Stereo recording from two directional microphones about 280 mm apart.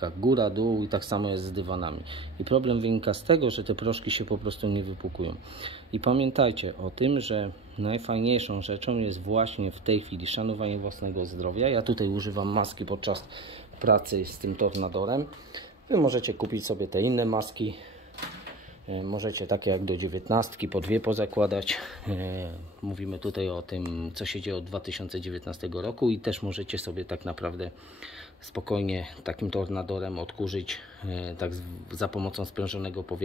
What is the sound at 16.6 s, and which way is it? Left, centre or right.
Speech, centre.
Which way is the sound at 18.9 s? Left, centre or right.
Centre.